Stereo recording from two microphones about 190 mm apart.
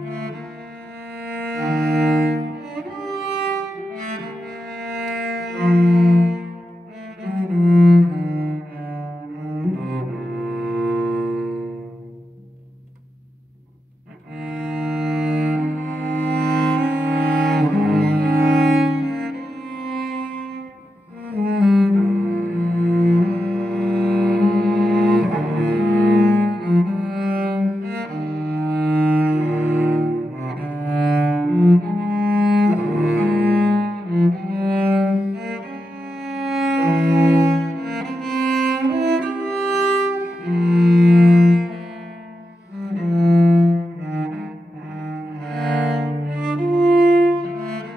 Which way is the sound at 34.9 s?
5° right (ahead or behind).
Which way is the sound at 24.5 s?
5° left (ahead or behind).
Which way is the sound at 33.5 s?
5° left (ahead or behind).